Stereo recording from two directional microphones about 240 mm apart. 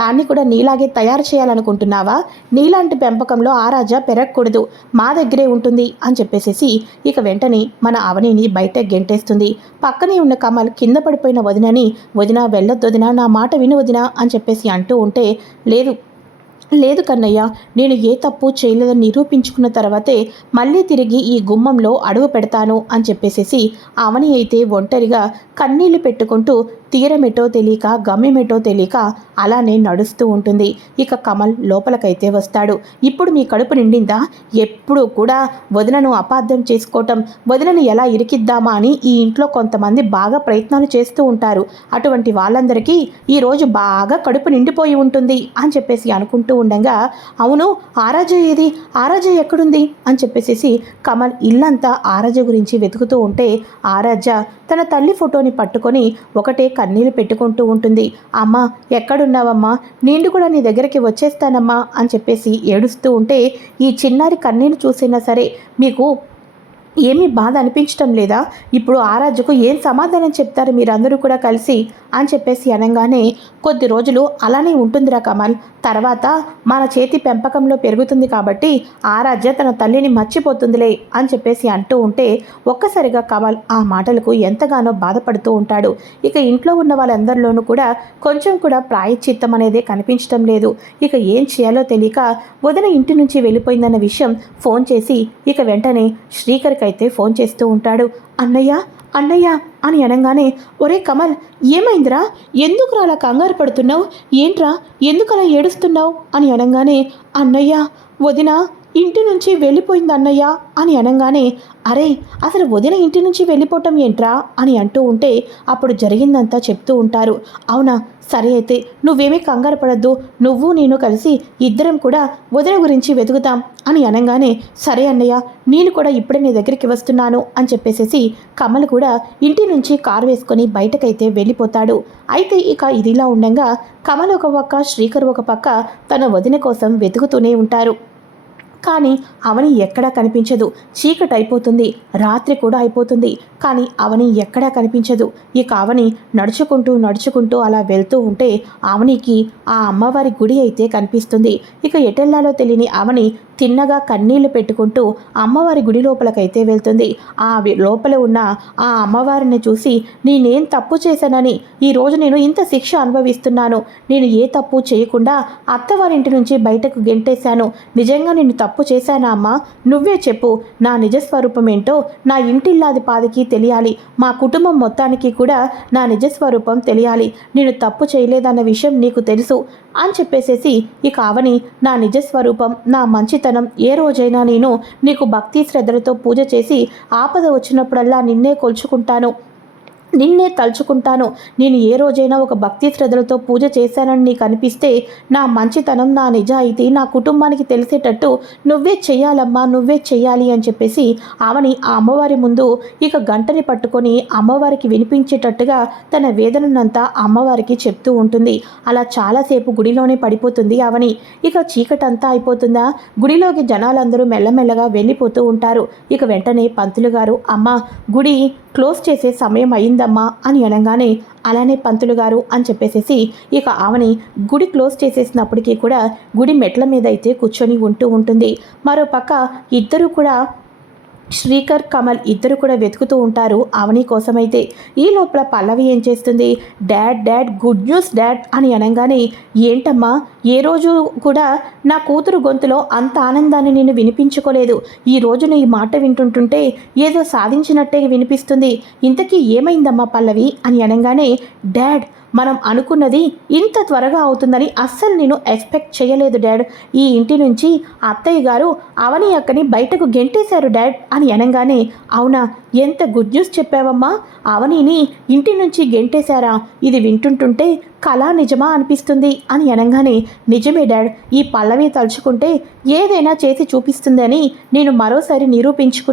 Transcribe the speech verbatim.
దాన్ని కూడా నీలాగే తయారు చేయాలనుకుంటున్నావా? నీలాంటి పెంపకంలో ఆ రాజా పెరగకూడదు, మా దగ్గరే ఉంటుంది అని చెప్పేసేసి ఇక వెంటనే మన అవనిని బయట గెంటేస్తుంది. పక్కనే ఉన్న కమల్ కింద పడిపోయిన వదినని, వదిన వెళ్ళొద్దు వదిన, నా మాట విను వదిన అని చెప్పేసి అంటూ ఉంటే, లేదు లేదు కన్నయ్య, నేను ఏ తప్పు చేయలేదని నిరూపించుకున్న తర్వాతే మళ్ళీ తిరిగి ఈ గుమ్మంలో అడుగు పెడతాను అని చెప్పేసేసి అవని అయితే ఒంటరిగా కన్నీళ్లు పెట్టుకుంటూ తీరమెటో తెలియక గమ్యమెటో తెలియక అలానే నడుస్తూ ఉంటుంది. ఇక కమల్ లోపలకైతే వస్తాడు. ఇప్పుడు మీ కడుపు నిండిందా? ఎప్పుడు కూడా వదినను అపార్థం చేసుకోవటం, వదినను ఎలా ఇరికిద్దామా అని ఈ ఇంట్లో కొంతమంది బాగా ప్రయత్నాలు చేస్తూ ఉంటారు. అటువంటి వాళ్ళందరికీ ఈరోజు బాగా కడుపు నిండిపోయి ఉంటుంది అని చెప్పేసి అనుకుంటూ ఉండగా, అవును ఆరాజ ఏది, ఆరాజ ఎక్కడుంది అని చెప్పేసి కమల్ ఇల్లంతా ఆరాజ గురించి వెతుకుతూ ఉంటే, ఆరాజ తన తల్లి ఫోటోని పట్టుకొని ఒకటే కన్నీళ్ళు పెట్టుకుంటూ ఉంటుంది. అమ్మ ఎక్కడున్నావమ్మా, నేను కూడా నీ దగ్గరికి వచ్చేస్తానమ్మా అని చెప్పేసి ఏడుస్తూ ఉంటే, ఈ చిన్నారి కన్నీళ్ళు చూసినా సరే మీకు ఏమీ బాధ అనిపించటం లేదా? ఇప్పుడు ఆరాజుకు ఏం సమాధానం చెప్తారు మీరందరూ కూడా కలిసి అని చెప్పేసి అనగానే, కొద్ది రోజులు అలానే ఉంటుందిరా కమల్, తర్వాత మన చేతి పెంపకంలో పెరుగుతుంది కాబట్టి ఆరాధ్య తన తల్లిని మర్చిపోతుందిలే అని చెప్పేసి అంటూ ఉంటే, ఒక్కసారిగా కమల్ ఆ మాటలకు ఎంతగానో బాధపడుతూ ఉంటాడు. ఇక ఇంట్లో ఉన్న వాళ్ళందరిలోనూ కూడా కొంచెం కూడా ప్రాయశ్చిత్తం అనేదే కనిపించడం లేదు. ఇక ఏం చేయాలో తెలియక వదిన ఇంటి నుంచి వెళ్ళిపోయిందన్న విషయం ఫోన్ చేసి ఇక వెంటనే శ్రీకర్కి అయితే ఫోన్ చేస్తూ ఉంటాడు. అన్నయ్య అన్నయ్య అని అనగానే, ఒరే కమల్ ఏమైందిరా, ఎందుకు అలా కంగారు పడుతున్నావు, ఏంట్రా ఎందుకు అలా ఏడుస్తున్నావు అని అనగానే, అన్నయ్య వదిన ఇంటి నుంచి వెళ్ళిపోయింది అన్నయ్య అని అనగానే, అరే అసలు వదిన ఇంటి నుంచి వెళ్ళిపోవటం ఏంట్రా అని అంటూ ఉంటే అప్పుడు జరిగిందంతా చెప్తూ ఉంటారు. అవునా, సరే అయితే నువ్వేమీ కంగారు పడద్దు, నువ్వు నేను కలిసి ఇద్దరం కూడా వదిన గురించి వెతుకుతాం అని అనగానే, సరే అన్నయ్య నేను కూడా ఇప్పుడే నీ దగ్గరికి వస్తున్నాను అని చెప్పేసేసి కమల్ కూడా ఇంటి నుంచి కారు వేసుకొని బయటకైతే వెళ్ళిపోతాడు. అయితే ఇక ఇదిలా ఉండగా కమల్ ఒక పక్క, శ్రీకర్ ఒక పక్క తన వదిన కోసం వెతుకుతూనే ఉంటారు. కానీ అవని ఎక్కడా కనిపించదు. చీకటి అయిపోతుంది, రాత్రి కూడా అయిపోతుంది, కానీ అవని ఎక్కడా కనిపించదు. ఇక అవని నడుచుకుంటూ నడుచుకుంటూ అలా వెళ్తూ ఉంటే అవనికి ఆ అమ్మవారి గుడి అయితే కనిపిస్తుంది. ఇక ఎటెల్లాలో తెలియని అవని తిన్నగా కన్నీళ్లు పెట్టుకుంటూ అమ్మవారి గుడి లోపలకైతే వెళ్తుంది. ఆ లోపల ఉన్న ఆ అమ్మవారిని చూసి, నేనేం తప్పు చేశానని ఈరోజు నేను ఇంత శిక్ష అనుభవిస్తున్నాను, నేను ఏ తప్పు చేయకుండా అత్తవారింటి నుంచి బయటకు గెంటేశాను, నిజంగా నేను తప్పు చేశానా అమ్మా, నువ్వే చెప్పు, నా నిజస్వరూపం ఏంటో నా ఇంటిల్లాది పాదికి తెలియాలి, మా కుటుంబం మొత్తానికి కూడా నా నిజస్వరూపం తెలియాలి, నేను తప్పు చేయలేదన్న విషయం నీకు తెలుసు అని చెప్పేసేసి ఇక అవని నా నిజస్వరూపం, నా మంచితనం, ఏ రోజైనా నేను నీకు భక్తి శ్రద్ధలతో పూజ చేసి ఆపద వచ్చినప్పుడల్లా నిన్నే కొలుచుకుంటాను, నిన్నే తలుచుకుంటాను, నేను ఏ రోజైనా ఒక భక్తి శ్రద్ధలతో పూజ చేశానని నీకు అనిపిస్తే నా మంచితనం, నా నిజాయితీ నా కుటుంబానికి తెలిసేటట్టు నువ్వే చెయ్యాలమ్మా, నువ్వే చెయ్యాలి అని చెప్పేసి అవని ఆ అమ్మవారి ముందు ఇక గంటని పట్టుకొని అమ్మవారికి వినిపించేటట్టుగా తన వేదనంతా అమ్మవారికి చెప్తూ ఉంటుంది. అలా చాలాసేపు గుడిలోనే పడిపోతుంది అవని. ఇక చీకటంతా అయిపోతుందా, గుడిలోకి జనాలందరూ మెల్లమెల్లగా వెళ్ళిపోతూ ఉంటారు. ఇక వెంటనే పంతులు గారు, అమ్మ గుడి క్లోజ్ చేసే సమయం అయిందమ్మా అని అనగానే, అలానే పంతులు గారు అని చెప్పేసేసి ఇక అవని గుడి క్లోజ్ చేసేసినప్పటికీ కూడా గుడి మెట్ల మీద అయితే కూర్చొని ఉంటూ ఉంటుంది. మరోపక్క ఇద్దరు కూడా శ్రీకర్, కమల్ ఇద్దరు కూడా వెతుకుతూ ఉంటారు అవని కోసమైతే. ఈ లోపల పల్లవి ఏం చేస్తుంది, dad dad good news dad అని అనగానే, ఏంటమ్మా ఏ రోజు కూడా నా కూతురు గొంతులో అంత ఆనందాన్ని నేను వినిపించుకోలేదు, ఈ రోజు నీ మాట వింటుంటుంటే ఏదో సాధించినట్టే వినిపిస్తుంది, ఇంతకీ ఏమైందమ్మా పల్లవి అని అనగానే, డాడ్ మనం అనుకున్నది ఇంత త్వరగా అవుతుందని అస్సలు నేను ఎక్స్పెక్ట్ చేయలేదు డాడ్, ఈ ఇంటి నుంచి అత్తయ్య గారు అవని అక్కని బయటకు గెంటేశారు డాడ్ అని అనగానే, అవునా ఎంత గుడ్ న్యూస్ చెప్పావమ్మా, అవనిని ఇంటి నుంచి గెంటేశారా, ఇది వింటుంటుంటే కళ నిజమా అనిపిస్తుంది అని అనగానే, నిజమే డాడ్, ఈ పల్లవి తలుచుకుంటే ఏదైనా చేసి చూపిస్తుందని నేను మరోసారి నిరూపించుకున్నాను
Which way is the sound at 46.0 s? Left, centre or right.
Centre.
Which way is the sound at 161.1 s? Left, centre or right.
Centre.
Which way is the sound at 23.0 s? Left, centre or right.
Centre.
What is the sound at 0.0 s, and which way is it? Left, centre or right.
Speech, centre.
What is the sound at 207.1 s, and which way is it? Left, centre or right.
A woman's voice, right.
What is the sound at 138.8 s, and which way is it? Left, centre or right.
A woman's voice, centre.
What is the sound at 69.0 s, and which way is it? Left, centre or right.
A woman's voice, centre.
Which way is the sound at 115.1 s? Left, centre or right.
Right.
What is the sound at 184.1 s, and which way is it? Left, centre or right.
A woman's voice, centre.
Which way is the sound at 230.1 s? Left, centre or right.
Right.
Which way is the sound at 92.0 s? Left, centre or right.
Centre.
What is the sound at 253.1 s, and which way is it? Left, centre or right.
A woman's voice, centre.